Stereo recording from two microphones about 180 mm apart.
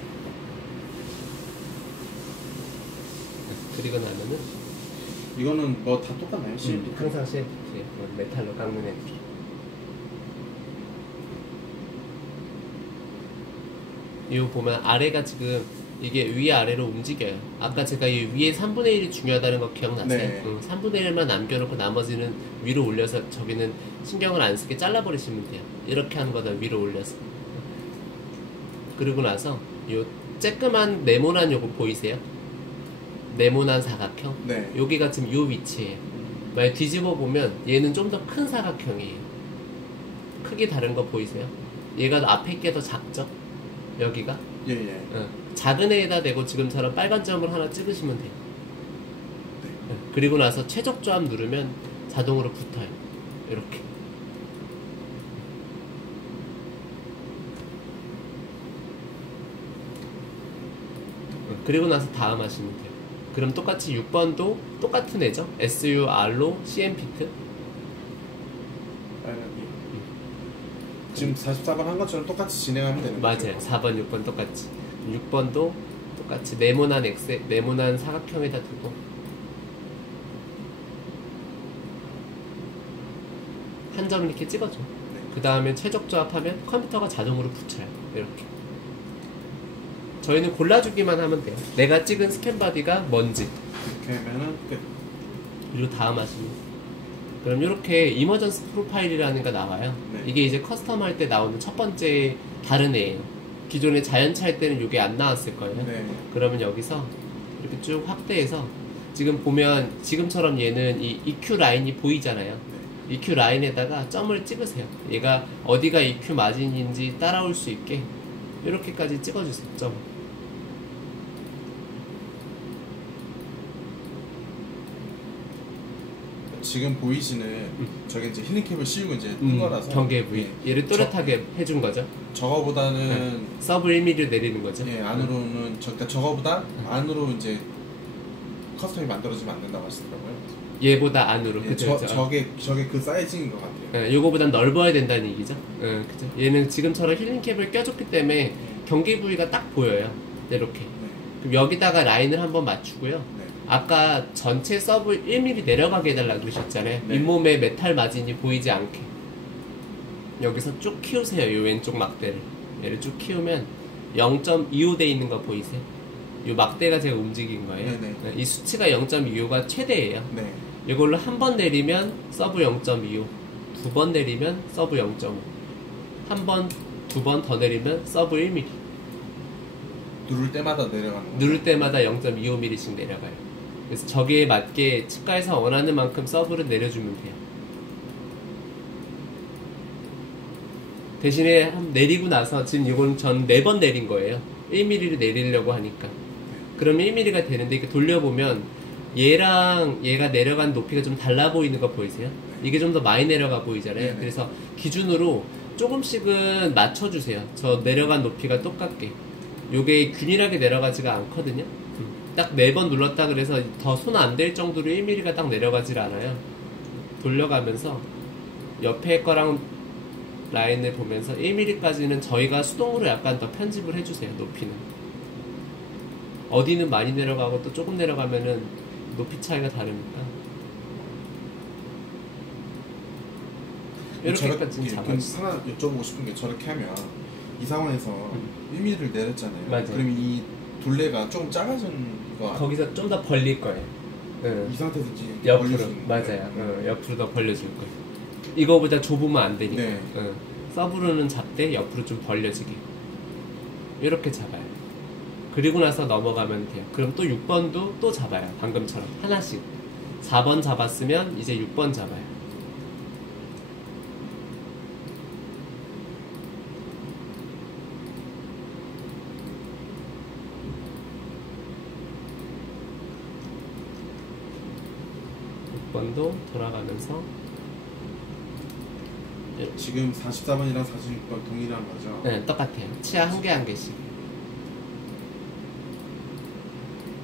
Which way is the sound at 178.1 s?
45° left (ahead or behind).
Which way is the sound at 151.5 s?
40° left (ahead or behind).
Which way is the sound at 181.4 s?
45° left (ahead or behind).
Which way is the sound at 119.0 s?
40° left (ahead or behind).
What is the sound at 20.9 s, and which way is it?
Speech, 45° left (ahead or behind).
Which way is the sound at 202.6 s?
45° left (ahead or behind).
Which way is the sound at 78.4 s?
40° left (ahead or behind).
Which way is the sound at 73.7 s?
40° left (ahead or behind).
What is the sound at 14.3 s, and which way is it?
Speech, 45° left (ahead or behind).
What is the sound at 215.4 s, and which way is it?
A man's voice, 45° left (ahead or behind).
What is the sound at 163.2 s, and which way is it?
Speech, 45° left (ahead or behind).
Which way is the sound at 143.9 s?
40° left (ahead or behind).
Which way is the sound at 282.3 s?
40° left (ahead or behind).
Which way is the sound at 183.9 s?
40° left (ahead or behind).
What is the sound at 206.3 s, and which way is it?
Speech, 45° left (ahead or behind).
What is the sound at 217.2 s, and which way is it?
A man's voice, 45° left (ahead or behind).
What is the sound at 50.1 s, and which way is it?
A man's voice, 45° left (ahead or behind).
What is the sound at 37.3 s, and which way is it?
Speech, 50° left (ahead or behind).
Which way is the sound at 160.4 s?
45° left (ahead or behind).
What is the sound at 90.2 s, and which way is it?
Speech, 45° left (ahead or behind).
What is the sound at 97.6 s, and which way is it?
A man's voice, 40° left (ahead or behind).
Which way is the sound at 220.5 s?
45° left (ahead or behind).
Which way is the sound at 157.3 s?
45° left (ahead or behind).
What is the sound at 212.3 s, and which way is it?
Speech, 45° left (ahead or behind).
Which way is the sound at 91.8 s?
60° left (ahead or behind).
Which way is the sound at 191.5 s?
40° left (ahead or behind).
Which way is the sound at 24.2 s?
45° left (ahead or behind).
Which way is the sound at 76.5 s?
45° left (ahead or behind).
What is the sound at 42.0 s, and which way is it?
Speech, 45° left (ahead or behind).